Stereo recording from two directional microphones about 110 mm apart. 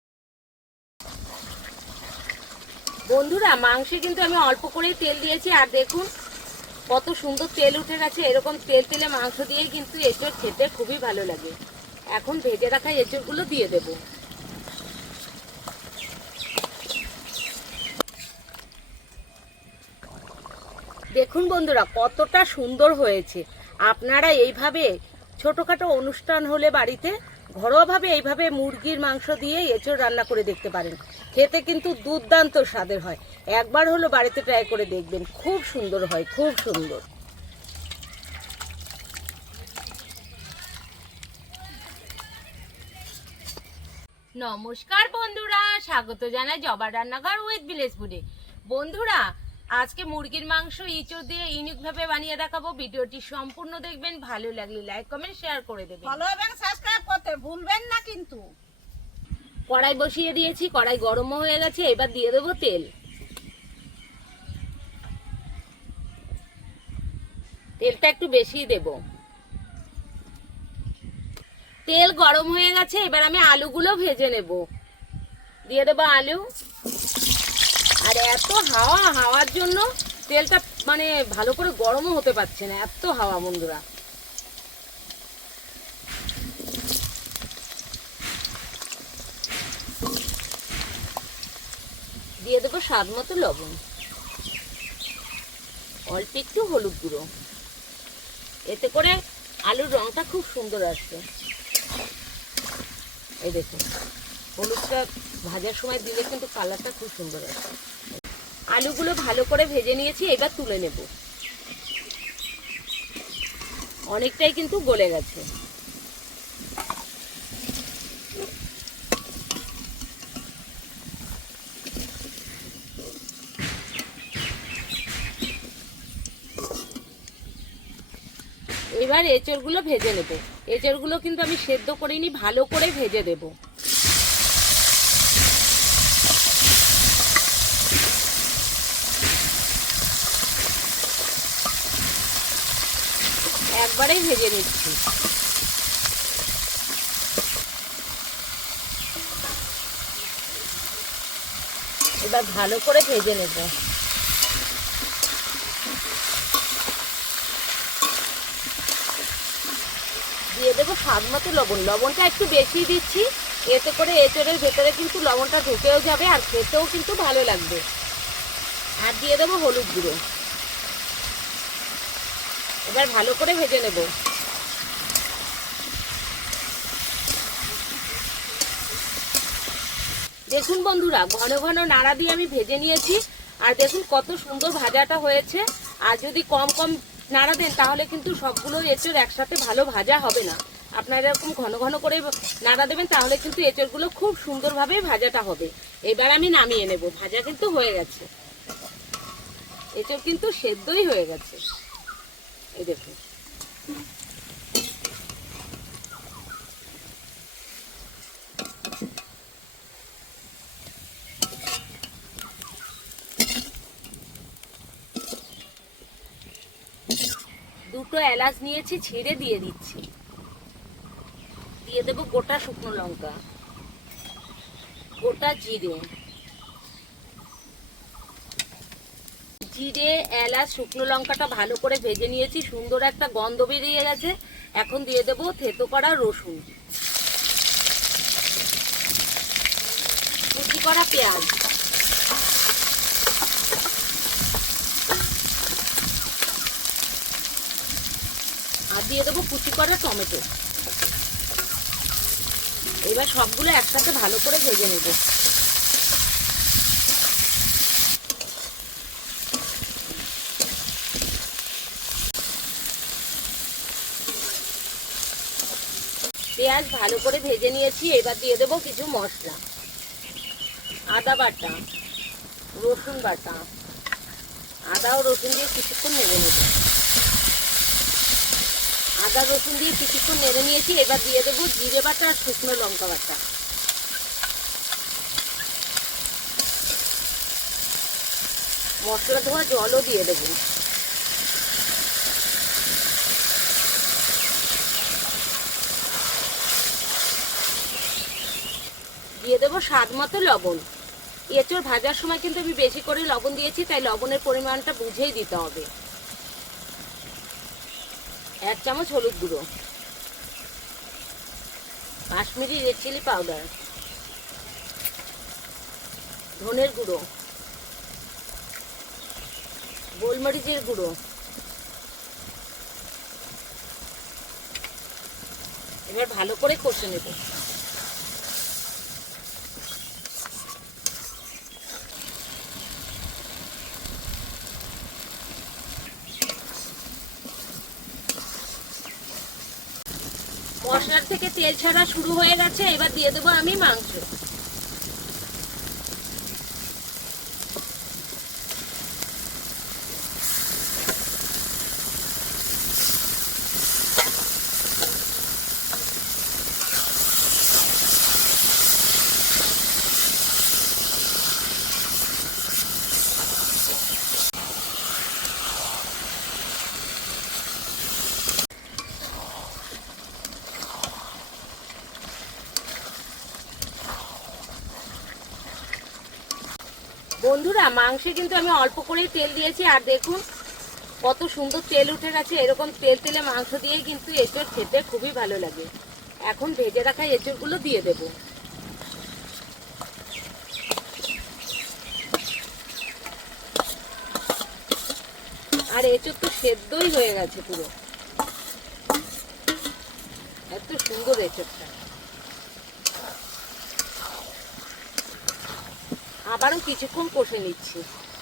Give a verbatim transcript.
বন্ধুরা মাংসে কিন্তু আমি অল্প করেই তেল দিয়েছি, আর দেখুন কত সুন্দর তেল উঠে গেছে। এরকম তেল তেলে মাংস দিয়ে কিন্তু এঁচড় খেতে খুবই ভালো লাগে। এখন ভেজে রাখা এঁচড়গুলো দিয়ে দেব। দেখুন বন্ধুরা কতটা সুন্দর হয়েছে। আপনারা এইভাবে ছোটোখাটো অনুষ্ঠান হলে বাড়িতে ঘরোয়াভাবে এইভাবে মুরগির মাংস দিয়ে এঁচড় রান্না করে দেখতে পারেন। খেতে কিন্তু দুর্দান্ত স্বাদের হয়। একবার হলো বাড়িতে ট্রাই করে দেখবেন, খুব সুন্দর হয়, খুব সুন্দর। নমস্কার বন্ধুরা, স্বাগত জানাই জবার রান্নাঘর উইথ ভিলেজ ফুডে। বন্ধুরা আজকে মুরগির মাংস এঁচড় দিয়ে ইউনিকভাবে বানিয়ে দেখাবো। ভিডিওটি সম্পূর্ণ দেখবেন, ভালো লাগলে লাইক কমেন্ট শেয়ার করে দেবেন, ফলো এবং সাবস্ক্রাইব করতে ভুলবেন না কিন্তু। কড়াই বসিয়ে দিয়েছি, কড়াই গরম হয়ে গেছে, এবার দিয়ে দেবো তেল। তেলটা একটু বেশি দেব। তেল গরম হয়ে গেছে, এবার আমি আলুগুলো ভেজে নেব। দিয়ে দেবো আলু। আর এত হাওয়া, হাওয়ার জন্য তেলটা মানে ভালো করে গরমও হতে পারছে না, এত হাওয়া বন্ধুরা। দিয়ে দেবো স্বাদ মতো লবণ, অল্প একটু হলুদ গুঁড়ো, এতে করে আলুর রংটা খুব সুন্দর আসছে। এই দেখুন হলুদটা ভাজার সময় দিলে কিন্তু কালারটা খুব সুন্দর আসে। আলুগুলো ভালো করে ভেজে নিয়েছি, এবার তুলে নেব। অনেকটাই কিন্তু গলে গেছে। এবার এঁচড়গুলো ভেজে নেব। এঁচড়গুলো কিন্তু আমি সেদ্ধ করিনি, ভালো করে ভেজে দেব। একবারেই ভেজে নিচ্ছি। এবার ভালো করে ভেজে নেব। দিয়ে দেবো স্বাদ মতো লবণ। লবণটা একটু বেশি দিচ্ছি, এতে করে এঁচড়ের ভেতরে কিন্তু লবণটা ঢুকেও যাবে আর খেতেও কিন্তু ভালো লাগবে। আর দিয়ে দেবো হলুদ গুঁড়ো। এবার ভালো করে ভেজে নেব। দেখুন বন্ধুরা ঘন ঘন নাড়া দিয়ে আমি ভেজে নিয়েছি, আর দেখুন কত সুন্দর ভাজাটা হয়েছে। আর যদি কম কম নাড়া দেন তাহলে কিন্তু সবগুলো এঁচড় একসাথে ভালো ভাজা হবে না। আপনারা এরকম ঘন ঘন করে নাড়া দেবেন, তাহলে কিন্তু এঁচড়গুলো খুব সুন্দরভাবে ভাজাটা হবে। এবার আমি নামিয়ে নেব। ভাজা কিন্তু হয়ে গেছে, এঁচড় কিন্তু সেদ্ধই হয়ে গেছে। এই দেখুন দুটো এলাচ নিয়েছি, ছিঁড়ে দিয়ে দিচ্ছি। দিয়ে দেবো গোটা শুকনো লঙ্কা, গোটা জিরে। জিরে এলাচ শুকনো লঙ্কাটা ভালো করে ভেজে নিয়েছি, সুন্দর একটা গন্ধ বেরিয়ে গেছে। এখন দিয়ে দেবো থেতো করা রসুন, কুচি করা পেঁয়াজ, আর দিয়ে দেবো কুচি করা টমেটো। এবার সবগুলো একসাথে ভালো করে ভেজে নেব। পেঁয়াজ ভালো করে ভেজে নিয়েছি। এবার দিয়ে দেবো কিছু মশলা, আদা বাটা, রসুন বাটা। আদা ও রসুন দিয়ে কিছুক্ষণ নেড়ে নেব। আদা রসুন দিয়ে কিছুক্ষণ নেড়ে নিয়েছি। এবার দিয়ে দেবো জিরে বাটা আর শুকনো লঙ্কা বাটা। মশলা ধোয়া জলও দিয়ে দেবো। দিয়ে দেবো স্বাদ মতো লবণ। এঁচোড় ভাজার সময় কিন্তু আমি বেশি করে লবণ দিয়েছি, তাই লবণের পরিমাণটা বুঝেই দিতে হবে। এক চামচ হলুদ গুঁড়ো, কাশ্মীরি রেড চিলি পাউডার, ধনের গুঁড়ো, গোলমরিচের গুঁড়ো এবার ভালো করে কষে নেব। মশলার থেকে তেল ছাড়া শুরু হয়ে গেছে। এবার দিয়ে দেবো আমি মাংস। বন্ধুরা, মাংসে কিন্তু আমি অল্প করেই তেল দিয়েছি, আর দেখুন কত সুন্দর তেল উঠে গেছে। এরকম তেল তেলে মাংস দিয়ে কিন্তু এঁচোড় খেতে খুবই ভালো লাগে। এখন ভেজে রাখা এঁচোড়গুলো দিয়ে দেব। আর এঁচোড় তো সেদ্ধই হয়ে গেছে পুরো, এত সুন্দর এঁচোড়টা। আবারও কিছুক্ষণ কষে নিচ্ছি।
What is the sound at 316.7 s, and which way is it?
Speech, 30° left (ahead or behind).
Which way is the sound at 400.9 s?
40° left (ahead or behind).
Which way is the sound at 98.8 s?
65° left (ahead or behind).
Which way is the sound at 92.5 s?
40° left (ahead or behind).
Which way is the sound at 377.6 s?
30° left (ahead or behind).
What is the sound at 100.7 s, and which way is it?
Speech, 40° left (ahead or behind).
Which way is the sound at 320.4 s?
30° left (ahead or behind).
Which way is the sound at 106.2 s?
30° left (ahead or behind).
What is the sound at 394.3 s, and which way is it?
Stir, 10° left (ahead or behind).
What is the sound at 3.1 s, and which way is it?
Speech, 30° left (ahead or behind).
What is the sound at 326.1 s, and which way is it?
Speech, 60° left (ahead or behind).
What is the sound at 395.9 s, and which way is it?
Stir, 45° left (ahead or behind).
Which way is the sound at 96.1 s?
45° left (ahead or behind).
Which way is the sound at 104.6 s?
35° left (ahead or behind).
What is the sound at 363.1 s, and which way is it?
Hiss, 30° left (ahead or behind).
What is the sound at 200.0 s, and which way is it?
Speech, 35° left (ahead or behind).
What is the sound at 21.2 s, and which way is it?
Speech, 30° left (ahead or behind).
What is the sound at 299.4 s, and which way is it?
Speech, 35° left (ahead or behind).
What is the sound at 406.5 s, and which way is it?
Speech, 30° left (ahead or behind).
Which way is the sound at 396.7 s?
45° left (ahead or behind).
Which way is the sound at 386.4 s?
35° left (ahead or behind).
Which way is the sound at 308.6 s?
30° left (ahead or behind).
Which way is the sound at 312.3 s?
30° left (ahead or behind).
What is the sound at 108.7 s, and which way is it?
Speech, 35° left (ahead or behind).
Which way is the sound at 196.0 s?
50° left (ahead or behind).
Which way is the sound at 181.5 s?
35° left (ahead or behind).